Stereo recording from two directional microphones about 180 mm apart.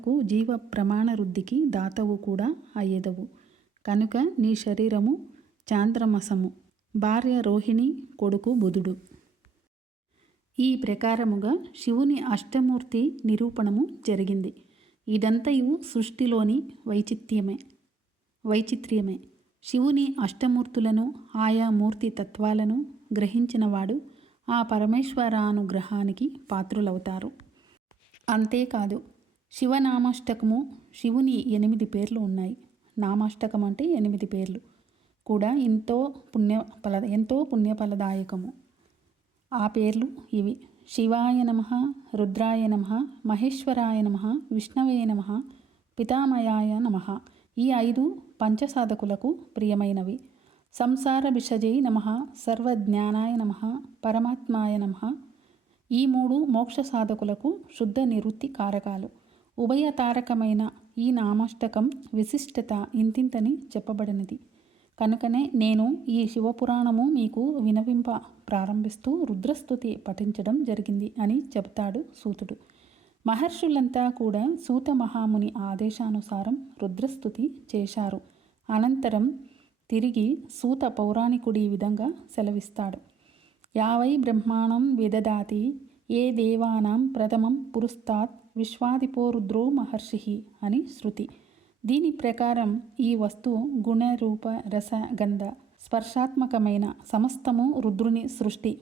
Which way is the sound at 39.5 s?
35° right (ahead or behind).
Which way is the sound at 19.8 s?
35° right (ahead or behind).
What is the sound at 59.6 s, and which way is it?
Speech, 35° right (ahead or behind).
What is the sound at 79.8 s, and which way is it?
Speech, 35° right (ahead or behind).